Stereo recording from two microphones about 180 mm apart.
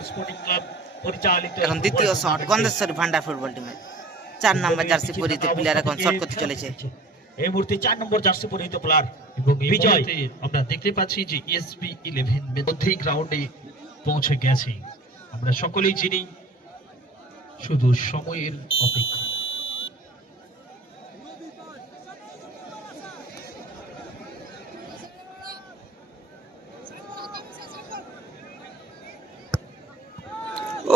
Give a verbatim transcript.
Sporting club পরিচালিত। এখন দ্বিতীয় শট গন্ধেশ্বরী ভান্ডার ফুটবল টিমের চার নম্বর জার্সি পরিহিত প্লেয়ার এখন শট করতে চলেছে। এই মুহূর্তে চার নম্বর জার্সি পরিহিত প্লেয়ার এবং বিজয় আমরা দেখতে পাচ্ছি যে এসবি ইলেভেন মধ্যেই গ্রাউন্ডে পৌঁছে গেছে। আমরা সকলেই চিনি, শুধু সময়ের অপেক্ষা।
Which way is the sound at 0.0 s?
65° left (ahead or behind).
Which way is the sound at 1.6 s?
Centre (ahead or behind).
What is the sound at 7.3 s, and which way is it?
A man's voice, 55° left (ahead or behind).